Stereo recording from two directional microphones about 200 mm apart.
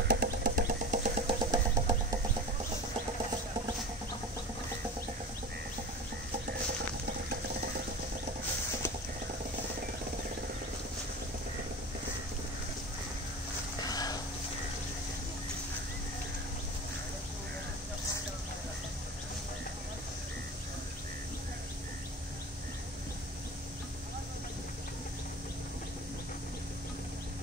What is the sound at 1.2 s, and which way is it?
Music, 20° right (ahead or behind).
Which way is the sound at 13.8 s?
20° left (ahead or behind).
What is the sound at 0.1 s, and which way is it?
Music, 50° right (ahead or behind).